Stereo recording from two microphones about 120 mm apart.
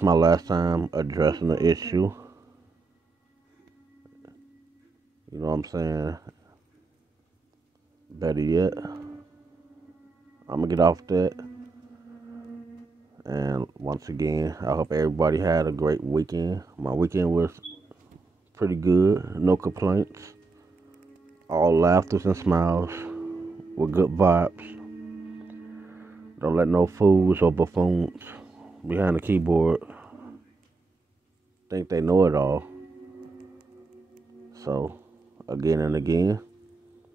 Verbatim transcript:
my last time addressing the issue. You know what I'm saying? Better yet, I'm gonna get off that. And once again, I hope everybody had a great weekend. My weekend was pretty good, no complaints. All laughters and smiles with good vibes. Don't let no fools or buffoons behind the keyboard think they know it all. So, again and again,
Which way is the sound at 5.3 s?
30° right (ahead or behind).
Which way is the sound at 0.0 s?
30° right (ahead or behind).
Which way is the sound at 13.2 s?
30° right (ahead or behind).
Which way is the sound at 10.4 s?
30° right (ahead or behind).